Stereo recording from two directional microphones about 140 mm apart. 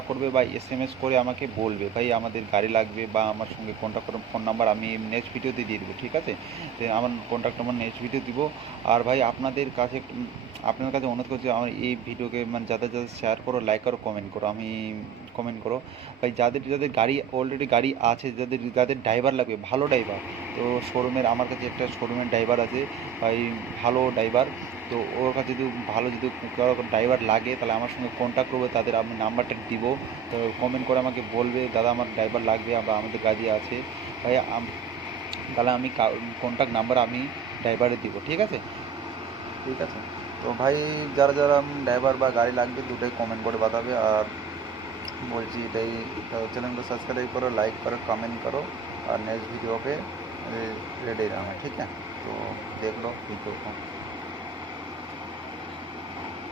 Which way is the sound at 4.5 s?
35° right (ahead or behind).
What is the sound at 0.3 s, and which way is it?
Speech, 40° right (ahead or behind).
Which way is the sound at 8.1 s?
45° right (ahead or behind).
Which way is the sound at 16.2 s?
50° right (ahead or behind).